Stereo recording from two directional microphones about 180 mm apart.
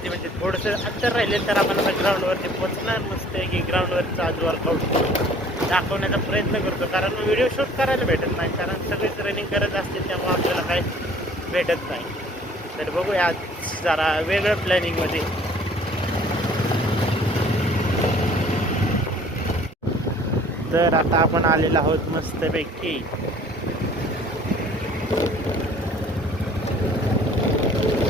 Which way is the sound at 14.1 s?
Centre (ahead or behind).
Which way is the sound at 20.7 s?
20° right (ahead or behind).